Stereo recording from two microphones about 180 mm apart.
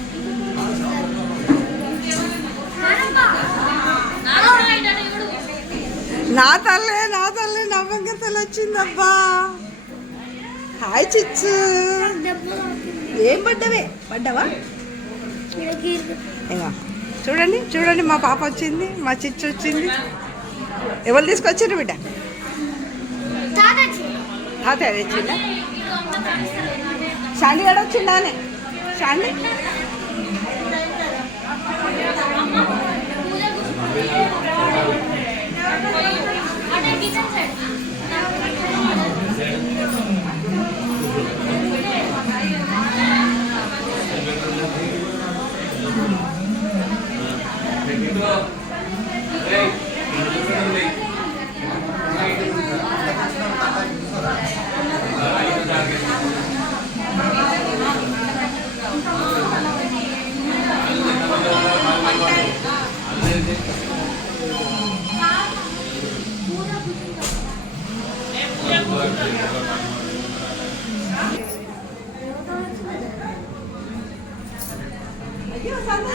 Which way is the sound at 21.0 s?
Centre (ahead or behind).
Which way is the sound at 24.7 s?
5° left (ahead or behind).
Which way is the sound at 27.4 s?
15° left (ahead or behind).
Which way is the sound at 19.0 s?
Centre (ahead or behind).